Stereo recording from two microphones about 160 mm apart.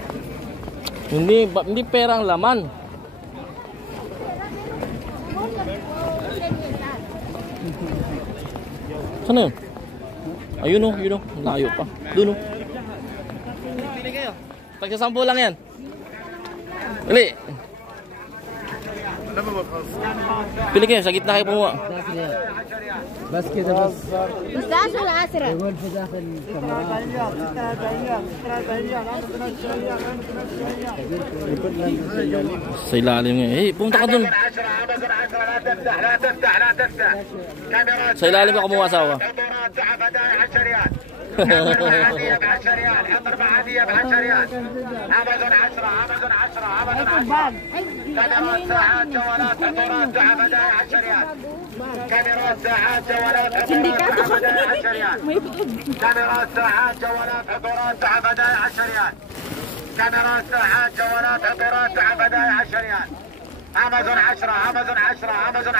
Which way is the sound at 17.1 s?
25° right (ahead or behind).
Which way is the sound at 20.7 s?
10° right (ahead or behind).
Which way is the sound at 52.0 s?
60° right (ahead or behind).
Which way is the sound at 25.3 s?
65° left (ahead or behind).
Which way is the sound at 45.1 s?
60° right (ahead or behind).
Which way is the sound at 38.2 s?
10° right (ahead or behind).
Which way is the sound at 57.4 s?
70° right (ahead or behind).